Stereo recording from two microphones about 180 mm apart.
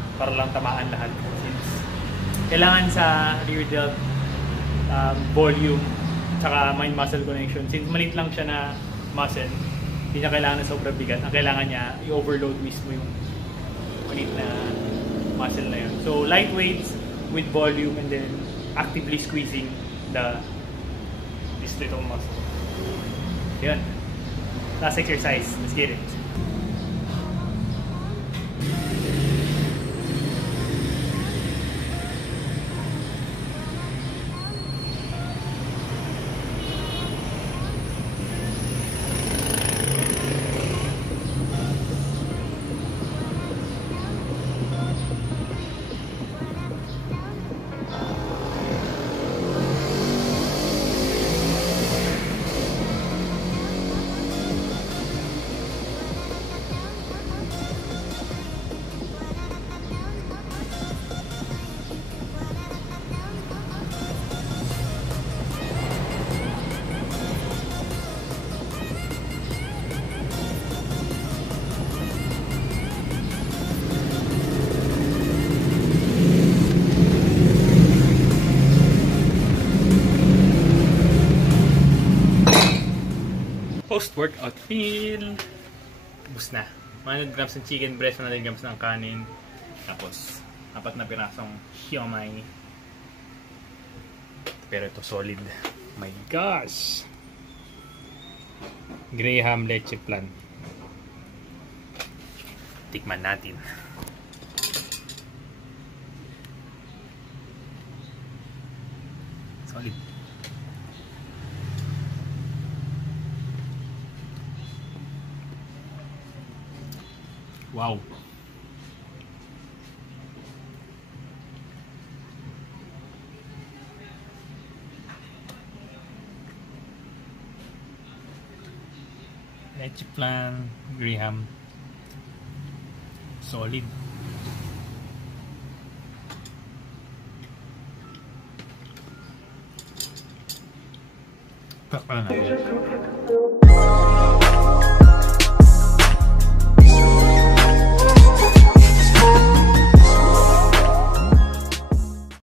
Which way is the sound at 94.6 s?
15° right (ahead or behind).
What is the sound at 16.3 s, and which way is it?
A man's voice, 10° left (ahead or behind).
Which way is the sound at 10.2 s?
10° left (ahead or behind).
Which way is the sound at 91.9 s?
30° right (ahead or behind).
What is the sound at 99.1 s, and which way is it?
Speech, 35° right (ahead or behind).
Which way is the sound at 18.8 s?
10° left (ahead or behind).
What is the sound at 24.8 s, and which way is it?
Speech, 10° left (ahead or behind).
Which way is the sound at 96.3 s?
30° right (ahead or behind).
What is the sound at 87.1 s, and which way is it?
Speech, 15° right (ahead or behind).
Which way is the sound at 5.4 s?
10° left (ahead or behind).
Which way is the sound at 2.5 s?
15° left (ahead or behind).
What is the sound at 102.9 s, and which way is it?
Speech, 5° left (ahead or behind).